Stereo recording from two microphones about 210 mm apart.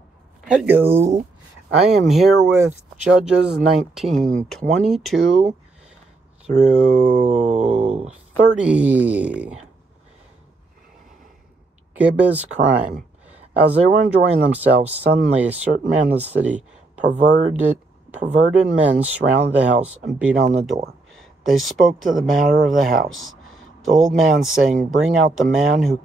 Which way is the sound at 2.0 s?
Centre (ahead or behind).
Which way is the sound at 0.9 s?
30° right (ahead or behind).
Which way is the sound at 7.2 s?
30° right (ahead or behind).